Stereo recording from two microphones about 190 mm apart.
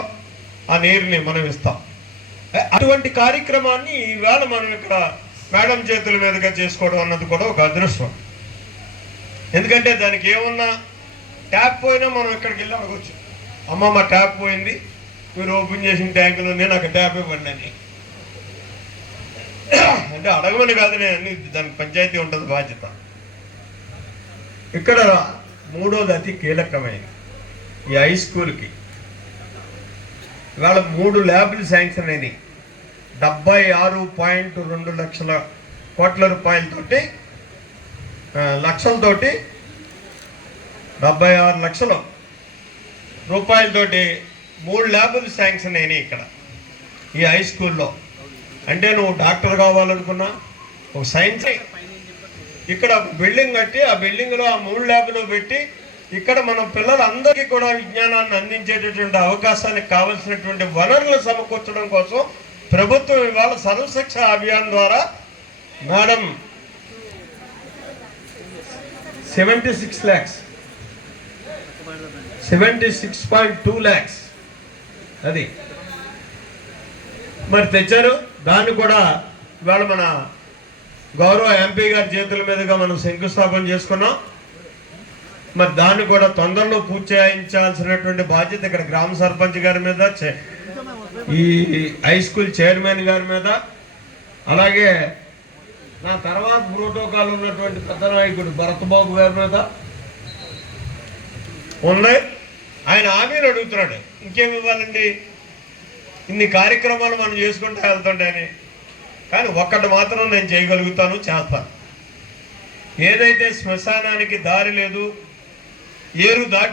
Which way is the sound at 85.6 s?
55° left (ahead or behind).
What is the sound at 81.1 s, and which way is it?
A man's voice, 55° left (ahead or behind).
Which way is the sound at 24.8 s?
55° left (ahead or behind).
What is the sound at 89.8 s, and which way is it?
Speech, 55° left (ahead or behind).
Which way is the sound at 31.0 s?
55° left (ahead or behind).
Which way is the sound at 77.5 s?
55° left (ahead or behind).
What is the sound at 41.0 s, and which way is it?
A man's voice, 55° left (ahead or behind).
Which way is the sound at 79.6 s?
55° left (ahead or behind).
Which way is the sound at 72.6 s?
55° left (ahead or behind).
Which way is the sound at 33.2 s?
55° left (ahead or behind).